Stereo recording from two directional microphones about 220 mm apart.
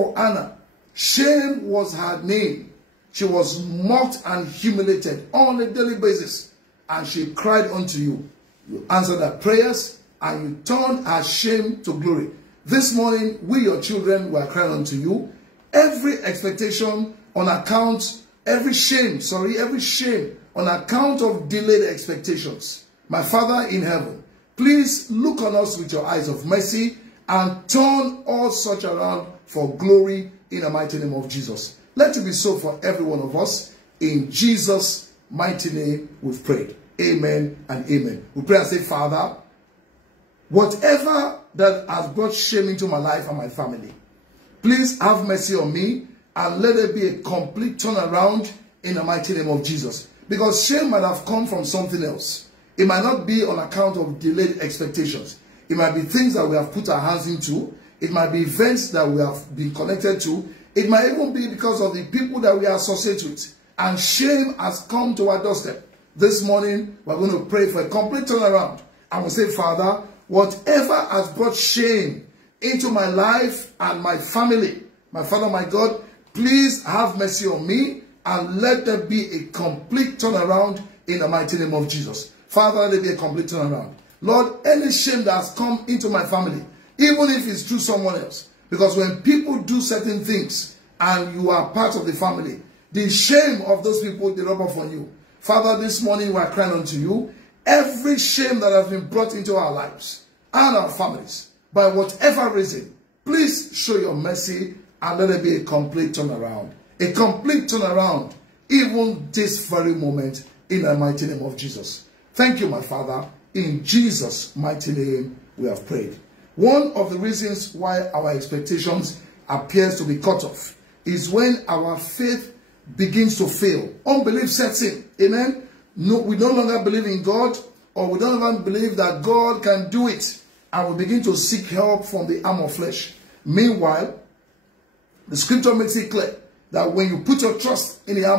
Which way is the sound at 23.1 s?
15° right (ahead or behind).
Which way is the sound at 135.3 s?
15° right (ahead or behind).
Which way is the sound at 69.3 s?
10° right (ahead or behind).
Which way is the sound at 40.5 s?
15° right (ahead or behind).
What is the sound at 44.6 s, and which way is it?
Speech, 15° right (ahead or behind).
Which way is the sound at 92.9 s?
15° right (ahead or behind).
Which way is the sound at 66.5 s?
15° right (ahead or behind).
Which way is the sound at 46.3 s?
15° right (ahead or behind).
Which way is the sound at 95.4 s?
15° right (ahead or behind).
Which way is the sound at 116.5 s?
15° right (ahead or behind).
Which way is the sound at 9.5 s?
15° right (ahead or behind).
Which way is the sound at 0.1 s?
15° right (ahead or behind).